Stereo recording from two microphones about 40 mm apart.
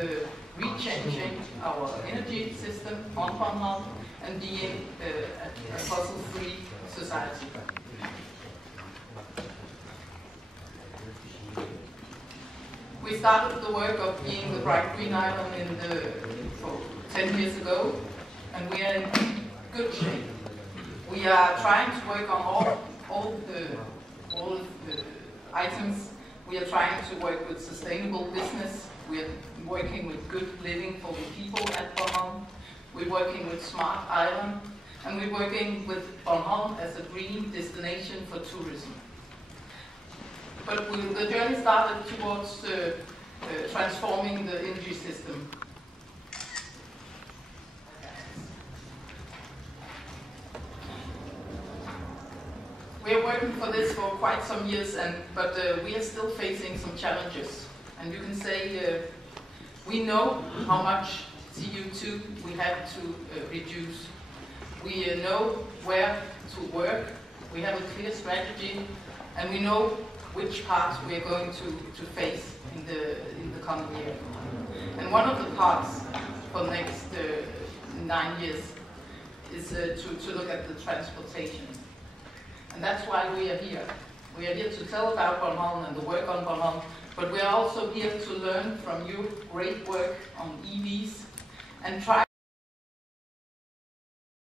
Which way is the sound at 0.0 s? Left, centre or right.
Centre.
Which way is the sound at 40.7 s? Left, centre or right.
Centre.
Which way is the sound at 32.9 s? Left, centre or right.
Centre.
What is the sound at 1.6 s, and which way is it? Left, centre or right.
A man's voice, centre.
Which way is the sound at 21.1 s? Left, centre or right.
Centre.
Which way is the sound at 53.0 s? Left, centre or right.
Centre.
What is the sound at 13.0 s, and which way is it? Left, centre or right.
A man's voice, centre.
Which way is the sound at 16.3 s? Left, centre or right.
Centre.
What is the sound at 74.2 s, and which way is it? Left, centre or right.
A man's voice, centre.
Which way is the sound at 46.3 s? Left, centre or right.
Centre.